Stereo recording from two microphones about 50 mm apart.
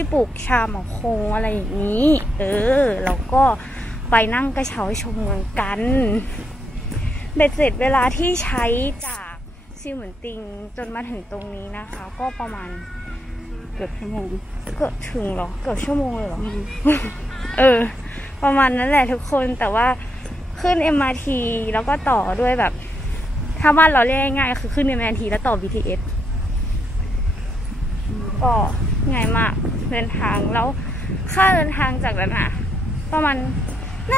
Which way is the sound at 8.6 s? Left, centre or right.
Left.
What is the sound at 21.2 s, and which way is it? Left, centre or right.
A woman's voice, left.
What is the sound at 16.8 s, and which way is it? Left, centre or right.
Speech, left.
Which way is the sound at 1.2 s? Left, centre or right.
Left.